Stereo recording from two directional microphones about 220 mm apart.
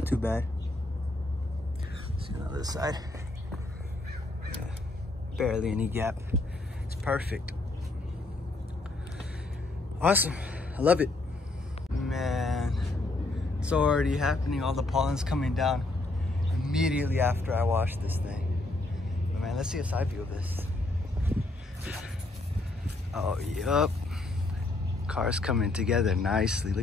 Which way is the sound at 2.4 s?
20° right (ahead or behind).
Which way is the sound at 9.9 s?
10° right (ahead or behind).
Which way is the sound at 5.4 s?
5° right (ahead or behind).